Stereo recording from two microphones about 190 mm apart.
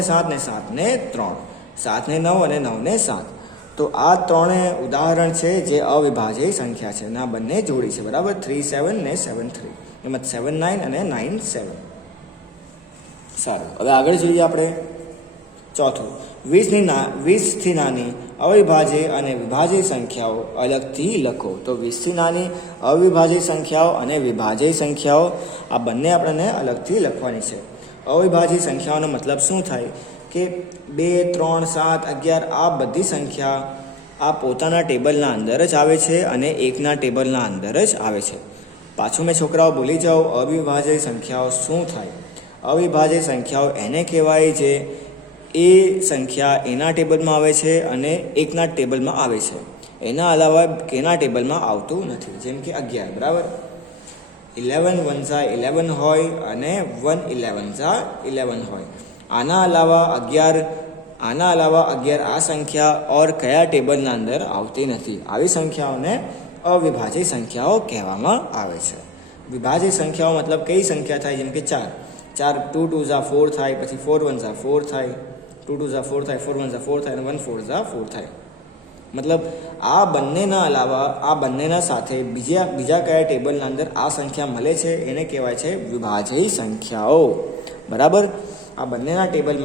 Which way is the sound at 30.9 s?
30° left (ahead or behind).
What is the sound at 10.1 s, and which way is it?
A man's voice, 35° left (ahead or behind).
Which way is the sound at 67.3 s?
30° left (ahead or behind).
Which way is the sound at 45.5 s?
35° left (ahead or behind).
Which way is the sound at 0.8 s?
35° left (ahead or behind).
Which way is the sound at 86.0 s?
25° left (ahead or behind).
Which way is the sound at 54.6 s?
35° left (ahead or behind).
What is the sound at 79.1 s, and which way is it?
A man's voice, 35° left (ahead or behind).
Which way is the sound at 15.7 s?
30° left (ahead or behind).